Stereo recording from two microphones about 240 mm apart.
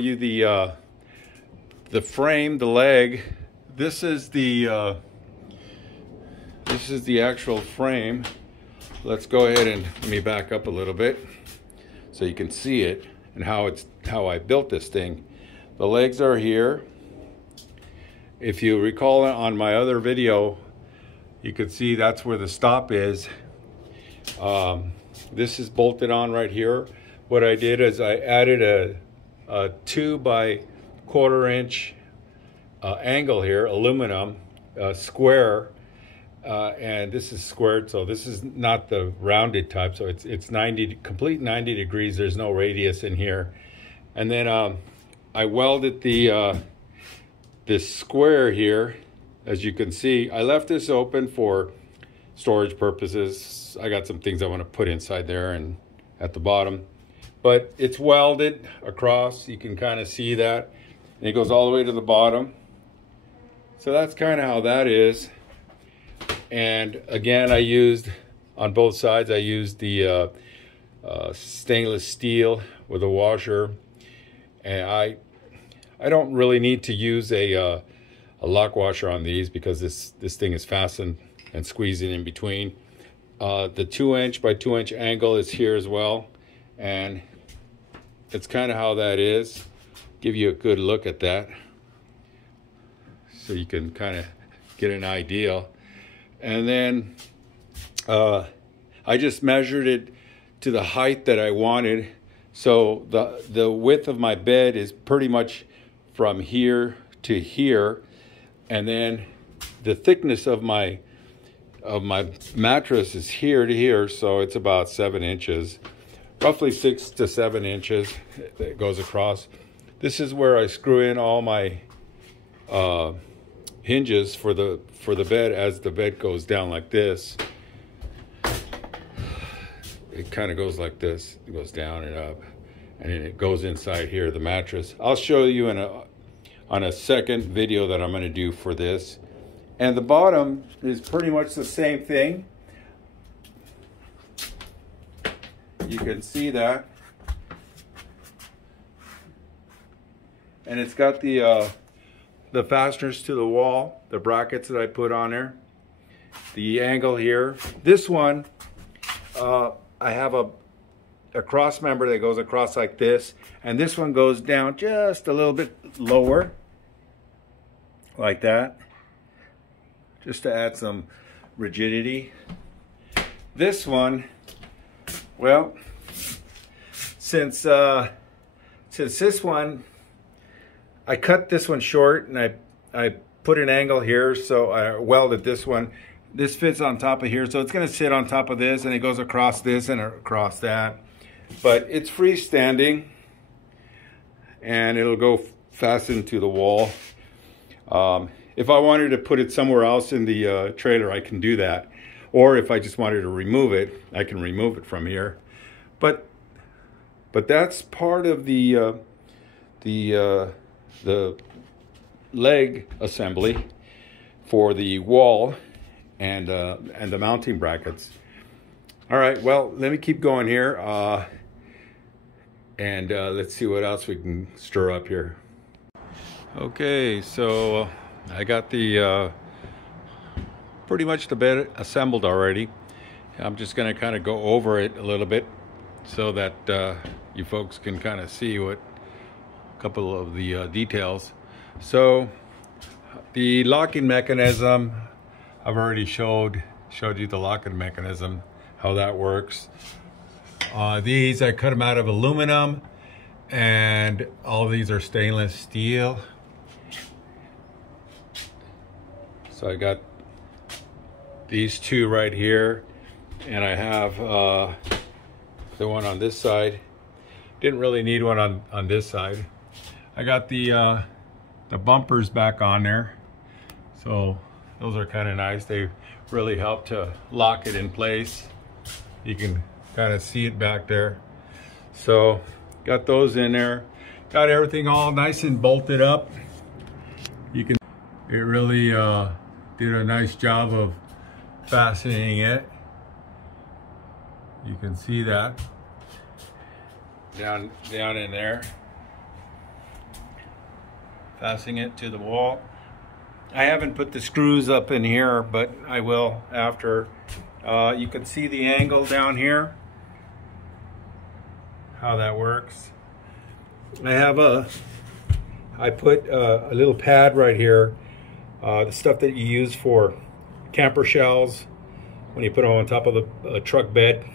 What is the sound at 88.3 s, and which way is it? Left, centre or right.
Speech, centre.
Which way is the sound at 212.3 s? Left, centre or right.
Centre.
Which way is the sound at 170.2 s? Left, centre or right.
Centre.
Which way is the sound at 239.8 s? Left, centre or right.
Centre.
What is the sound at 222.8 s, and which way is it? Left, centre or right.
Speech, centre.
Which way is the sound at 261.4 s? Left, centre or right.
Centre.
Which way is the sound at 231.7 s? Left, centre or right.
Centre.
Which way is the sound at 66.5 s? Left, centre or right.
Centre.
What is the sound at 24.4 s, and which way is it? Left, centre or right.
Speech, centre.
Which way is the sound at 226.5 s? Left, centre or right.
Centre.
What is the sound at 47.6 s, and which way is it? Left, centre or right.
Speech, centre.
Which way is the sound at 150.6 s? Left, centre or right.
Centre.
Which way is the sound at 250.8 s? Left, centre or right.
Centre.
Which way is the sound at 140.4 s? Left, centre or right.
Centre.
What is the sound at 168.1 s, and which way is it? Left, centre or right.
A man's voice, centre.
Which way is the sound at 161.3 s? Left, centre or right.
Right.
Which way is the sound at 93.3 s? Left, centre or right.
Centre.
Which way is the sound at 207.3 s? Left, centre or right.
Centre.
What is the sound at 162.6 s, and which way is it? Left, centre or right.
A man's voice, centre.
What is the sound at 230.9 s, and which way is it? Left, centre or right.
Speech, centre.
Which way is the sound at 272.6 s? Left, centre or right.
Right.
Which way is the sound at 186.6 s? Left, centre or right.
Right.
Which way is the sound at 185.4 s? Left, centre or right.
Centre.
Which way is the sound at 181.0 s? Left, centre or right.
Centre.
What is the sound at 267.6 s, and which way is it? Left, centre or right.
Speech, centre.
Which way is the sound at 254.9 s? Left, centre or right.
Centre.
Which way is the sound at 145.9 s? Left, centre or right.
Centre.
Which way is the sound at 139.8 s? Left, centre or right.
Centre.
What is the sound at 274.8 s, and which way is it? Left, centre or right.
Speech, centre.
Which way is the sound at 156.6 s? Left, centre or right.
Centre.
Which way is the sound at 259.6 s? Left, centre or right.
Centre.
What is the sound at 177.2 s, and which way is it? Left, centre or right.
A man's voice, centre.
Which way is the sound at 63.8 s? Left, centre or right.
Centre.